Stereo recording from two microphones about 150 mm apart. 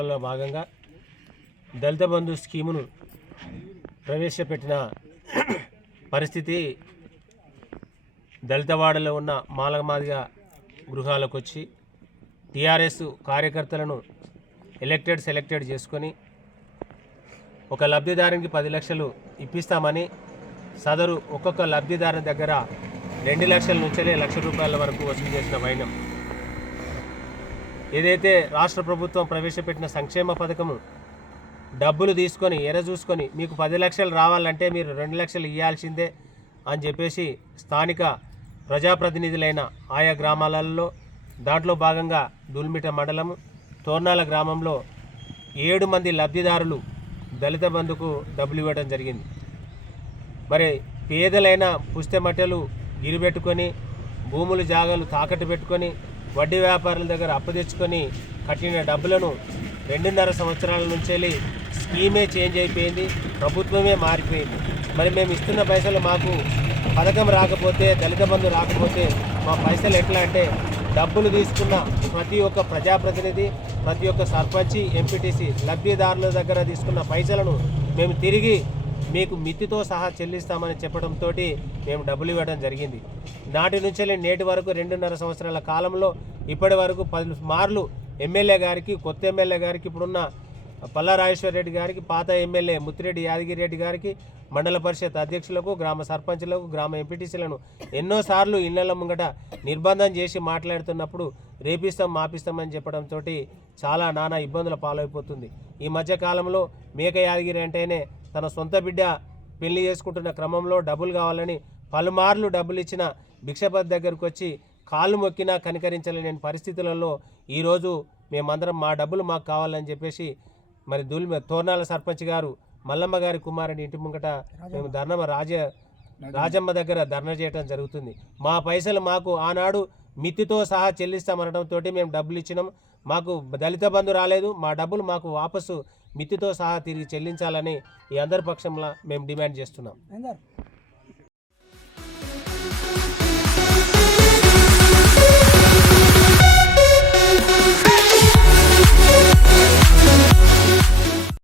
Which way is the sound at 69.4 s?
20° left (ahead or behind).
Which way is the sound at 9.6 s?
20° left (ahead or behind).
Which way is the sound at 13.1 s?
25° left (ahead or behind).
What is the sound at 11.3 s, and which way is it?
Speech, 50° left (ahead or behind).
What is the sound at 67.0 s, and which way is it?
Speech, 30° left (ahead or behind).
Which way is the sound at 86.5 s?
30° left (ahead or behind).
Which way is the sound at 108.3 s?
25° left (ahead or behind).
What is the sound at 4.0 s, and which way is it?
A man's voice, 20° left (ahead or behind).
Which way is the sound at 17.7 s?
25° left (ahead or behind).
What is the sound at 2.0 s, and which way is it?
Speech, 55° left (ahead or behind).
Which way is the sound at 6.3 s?
55° left (ahead or behind).